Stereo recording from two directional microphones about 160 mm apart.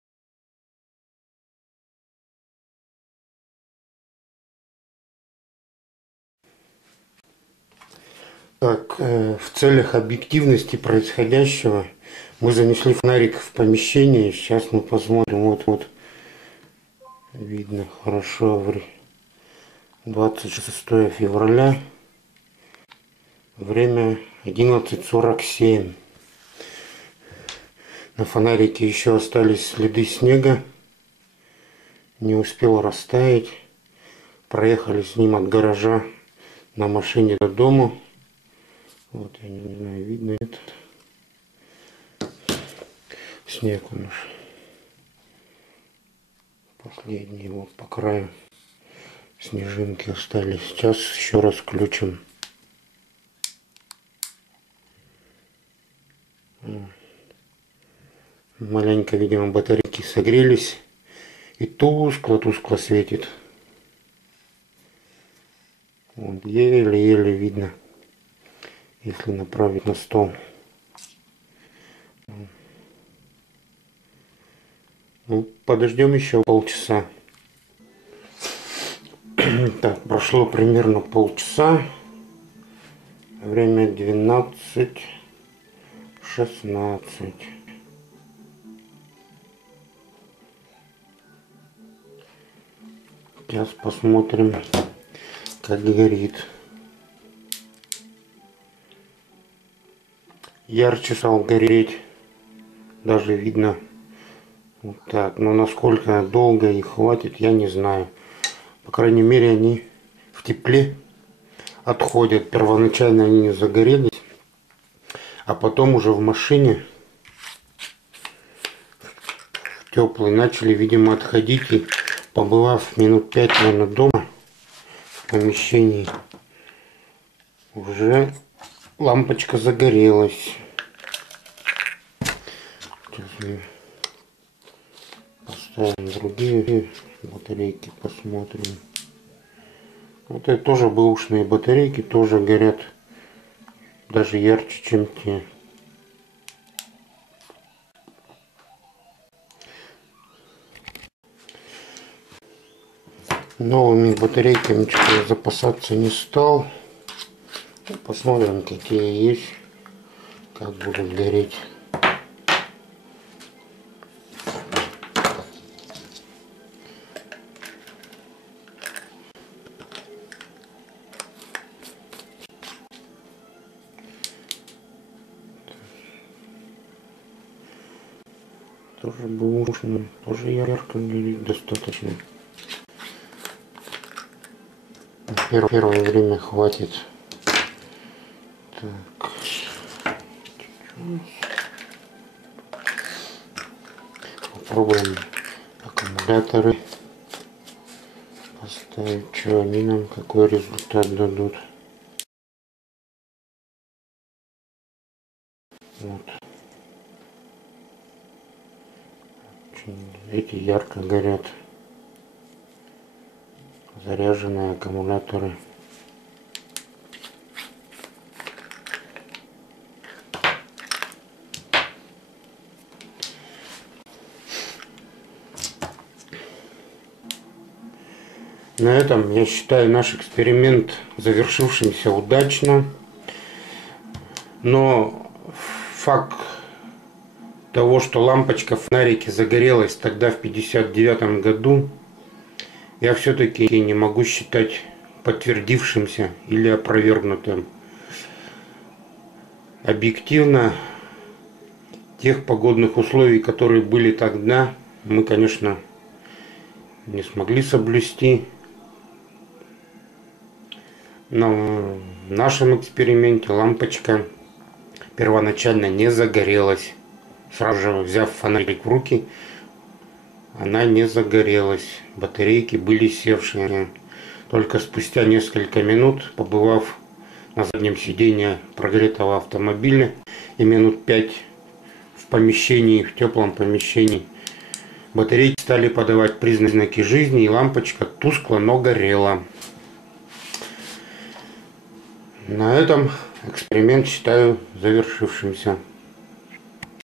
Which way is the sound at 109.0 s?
20° right (ahead or behind).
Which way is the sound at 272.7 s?
20° right (ahead or behind).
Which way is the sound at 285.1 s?
20° right (ahead or behind).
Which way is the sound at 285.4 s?
Centre (ahead or behind).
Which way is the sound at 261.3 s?
10° right (ahead or behind).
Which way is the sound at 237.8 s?
Centre (ahead or behind).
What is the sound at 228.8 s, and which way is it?
Speech, 20° right (ahead or behind).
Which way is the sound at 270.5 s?
20° right (ahead or behind).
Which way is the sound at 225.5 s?
Centre (ahead or behind).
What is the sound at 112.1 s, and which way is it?
Speech, 15° right (ahead or behind).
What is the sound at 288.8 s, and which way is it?
Speech, 20° right (ahead or behind).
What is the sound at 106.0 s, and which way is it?
Speech, 20° right (ahead or behind).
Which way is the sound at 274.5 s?
20° right (ahead or behind).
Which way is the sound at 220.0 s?
Centre (ahead or behind).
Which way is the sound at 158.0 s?
20° right (ahead or behind).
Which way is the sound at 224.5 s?
25° right (ahead or behind).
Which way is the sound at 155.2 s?
25° right (ahead or behind).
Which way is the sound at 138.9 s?
Centre (ahead or behind).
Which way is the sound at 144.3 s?
20° right (ahead or behind).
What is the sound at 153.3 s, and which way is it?
Chopping, centre (ahead or behind).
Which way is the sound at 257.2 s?
5° right (ahead or behind).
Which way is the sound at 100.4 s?
Centre (ahead or behind).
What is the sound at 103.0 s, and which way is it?
Speech, centre (ahead or behind).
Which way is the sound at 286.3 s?
20° right (ahead or behind).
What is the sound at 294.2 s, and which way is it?
Speech, 5° right (ahead or behind).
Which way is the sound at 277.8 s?
20° right (ahead or behind).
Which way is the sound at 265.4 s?
Centre (ahead or behind).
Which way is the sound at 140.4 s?
15° right (ahead or behind).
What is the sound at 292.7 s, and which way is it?
Speech, 5° right (ahead or behind).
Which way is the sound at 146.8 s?
Centre (ahead or behind).